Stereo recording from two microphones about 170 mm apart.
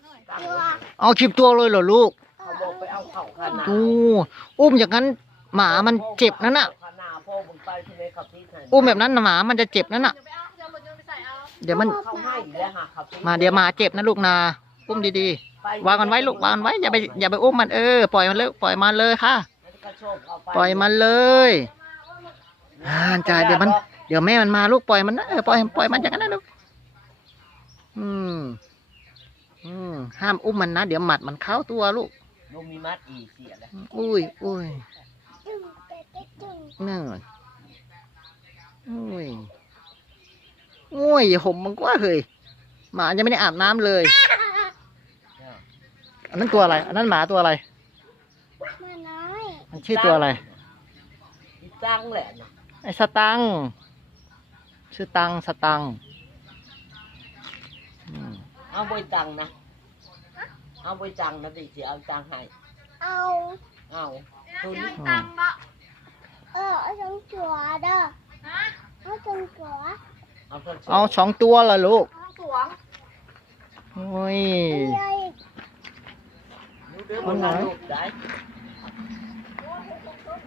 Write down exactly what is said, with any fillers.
เอาสิบตัวเลยเหรอลูกเขาบอกไปเอาเข่าขนาดอุ้มอย่างนั้นหมามันเจ็บนั่นน่ะอุ้มแบบนั้นหมามันจะเจ็บนั่นน่ะเดี๋ยวมันมาเดี๋ยวหมาเจ็บนะลูกนาอุ้มดีๆวางมันไว้ลูกวางมันไว้อย่าไปอย่าไปอุ้มมันเออปล่อยมันเลยปล่อยมันเลยค่ะปล่อยมันเลยอ่าจ่ายเดี๋ยวมันเดี๋ยวแม่มันมาลูกปล่อยมันนะเออปล่อยปล่อยมันอย่างนั้นนะลูกอืมอืมห้ามอุ้มมันนะเดี๋ยวหมัดมันเข้าตัวลูกลูกมีมัดอีเสียแล้วอุ้ยอุ้ยนั่นอุ้ยอุ้ยห่มมันกว่าเลยหมายังไม่ได้อาบน้ำเลยอันนั้นตัวอะไรอันนั้นหมาตัวอะไรมันชื่อตัวอะไรตังแหละไอ้สตังชื่อตังสตังเอาใบตังนะเอาใบตังนะดิจะเอาตังให้เอาเอาตัวนี้ตังบ่เออเอาสองตัวเด้อเอาสองตัวเอาสองตัวละลูกโอ้ยคนไหน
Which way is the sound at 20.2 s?
10° right (ahead or behind).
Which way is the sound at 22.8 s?
10° right (ahead or behind).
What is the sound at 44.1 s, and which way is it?
Baby laughter, 35° right (ahead or behind).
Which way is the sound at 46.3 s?
15° right (ahead or behind).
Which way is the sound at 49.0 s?
25° right (ahead or behind).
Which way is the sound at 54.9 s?
15° right (ahead or behind).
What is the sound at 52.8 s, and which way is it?
Speech, 10° right (ahead or behind).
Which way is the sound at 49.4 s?
15° right (ahead or behind).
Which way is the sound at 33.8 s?
10° right (ahead or behind).